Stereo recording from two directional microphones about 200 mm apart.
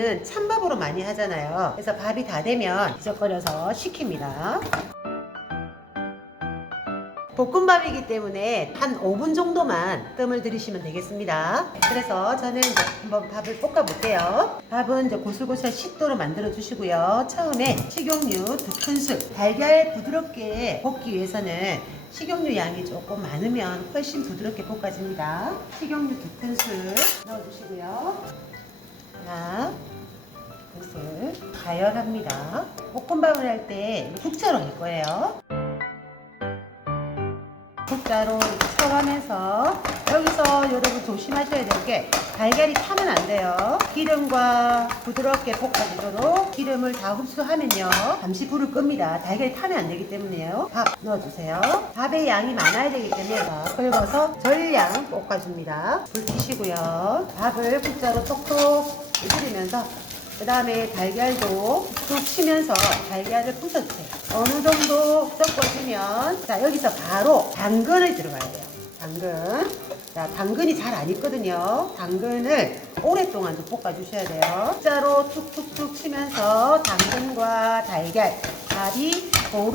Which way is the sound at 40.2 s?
5° right (ahead or behind).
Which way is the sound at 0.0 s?
5° left (ahead or behind).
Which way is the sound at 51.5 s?
10° right (ahead or behind).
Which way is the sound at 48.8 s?
10° right (ahead or behind).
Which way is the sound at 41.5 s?
Centre (ahead or behind).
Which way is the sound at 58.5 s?
20° right (ahead or behind).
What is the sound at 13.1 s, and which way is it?
A woman's voice, centre (ahead or behind).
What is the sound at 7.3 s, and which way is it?
A woman's voice, centre (ahead or behind).